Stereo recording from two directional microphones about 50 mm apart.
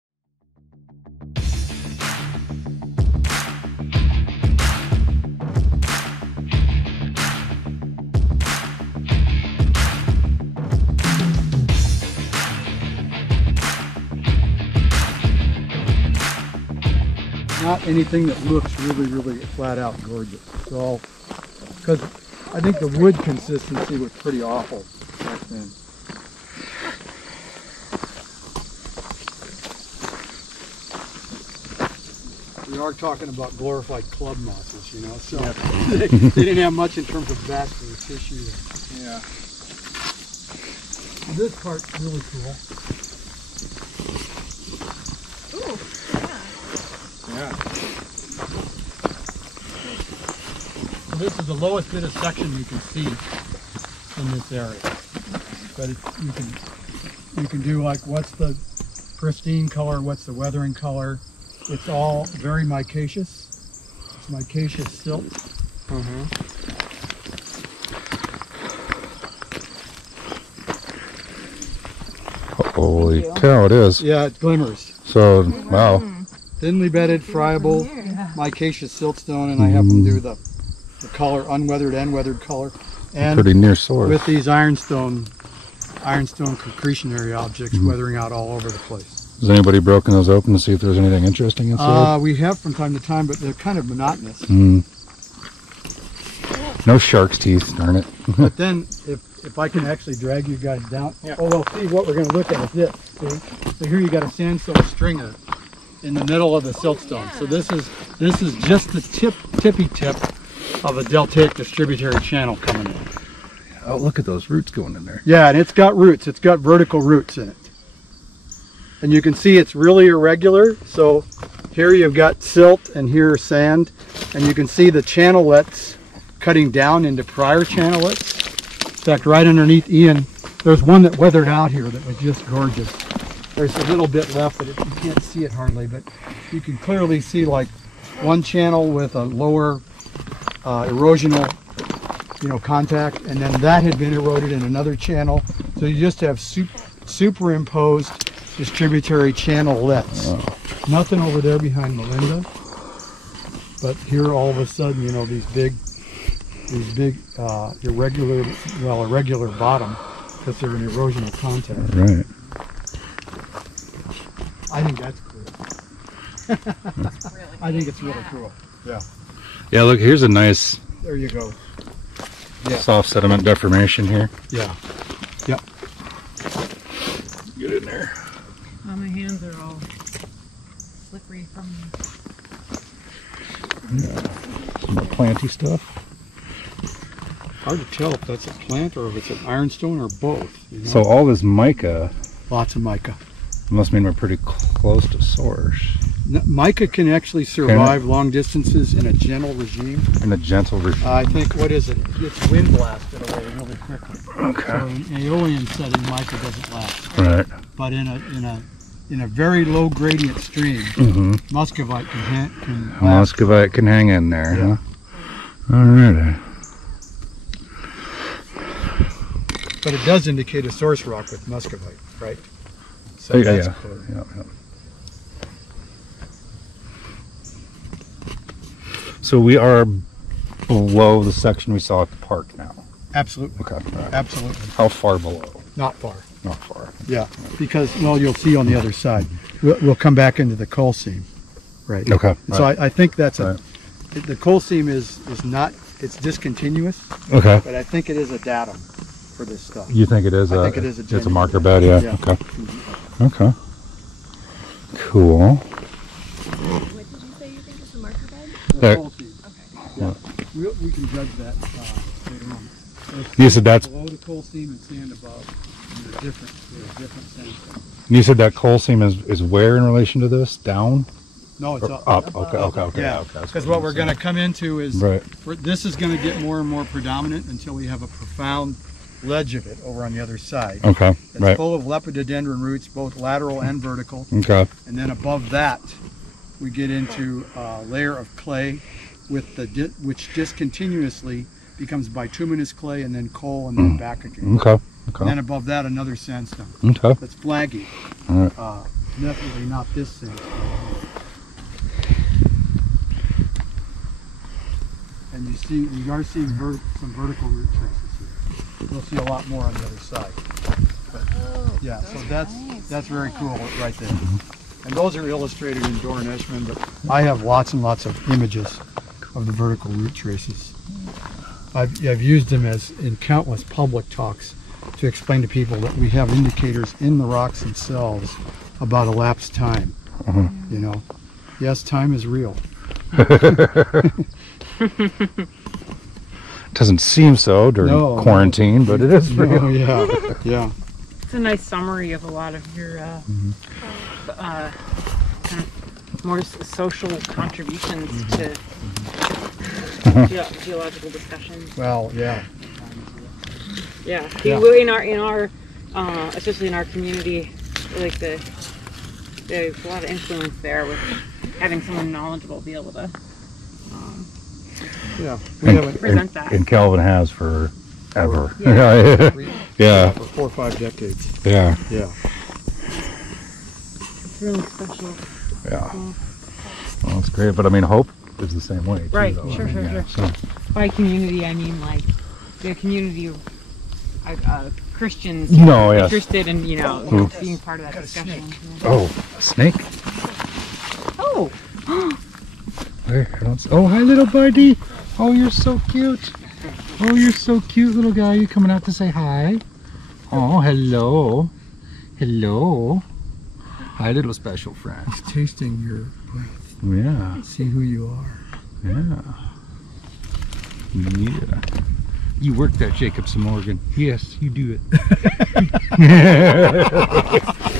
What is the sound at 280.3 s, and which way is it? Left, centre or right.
Speech, centre.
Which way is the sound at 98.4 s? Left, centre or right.
Right.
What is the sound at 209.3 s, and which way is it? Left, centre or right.
Speech, centre.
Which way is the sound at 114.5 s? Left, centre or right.
Left.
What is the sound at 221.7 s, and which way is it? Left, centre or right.
Speech, centre.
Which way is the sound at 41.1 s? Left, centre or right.
Centre.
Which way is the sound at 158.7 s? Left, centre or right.
Centre.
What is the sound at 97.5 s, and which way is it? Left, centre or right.
Speech, right.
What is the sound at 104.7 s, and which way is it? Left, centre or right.
Speech, centre.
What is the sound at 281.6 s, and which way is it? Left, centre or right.
Speech, centre.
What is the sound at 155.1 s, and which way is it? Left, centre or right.
Speech, right.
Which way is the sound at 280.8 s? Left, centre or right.
Right.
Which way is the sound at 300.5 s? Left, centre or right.
Centre.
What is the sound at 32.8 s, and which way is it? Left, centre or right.
Speech, right.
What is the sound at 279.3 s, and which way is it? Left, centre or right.
Speech, centre.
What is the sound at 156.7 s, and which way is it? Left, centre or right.
Speech, centre.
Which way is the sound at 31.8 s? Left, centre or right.
Centre.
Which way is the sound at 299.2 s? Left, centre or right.
Centre.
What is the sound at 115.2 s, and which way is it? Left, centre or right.
Speech, right.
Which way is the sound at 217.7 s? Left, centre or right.
Centre.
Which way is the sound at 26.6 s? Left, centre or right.
Centre.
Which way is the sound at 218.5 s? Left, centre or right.
Centre.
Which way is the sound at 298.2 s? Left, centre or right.
Centre.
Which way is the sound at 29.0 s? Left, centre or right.
Centre.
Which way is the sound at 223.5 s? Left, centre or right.
Centre.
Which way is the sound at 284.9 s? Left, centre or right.
Centre.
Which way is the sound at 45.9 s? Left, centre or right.
Centre.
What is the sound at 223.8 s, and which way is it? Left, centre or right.
Speech, centre.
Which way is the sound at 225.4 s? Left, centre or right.
Centre.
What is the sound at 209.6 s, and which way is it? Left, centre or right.
Speech, centre.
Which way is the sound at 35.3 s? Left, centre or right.
Centre.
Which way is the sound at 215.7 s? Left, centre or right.
Centre.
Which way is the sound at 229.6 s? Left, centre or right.
Centre.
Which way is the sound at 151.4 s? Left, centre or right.
Centre.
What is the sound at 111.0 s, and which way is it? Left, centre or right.
Speech, right.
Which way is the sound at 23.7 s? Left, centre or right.
Centre.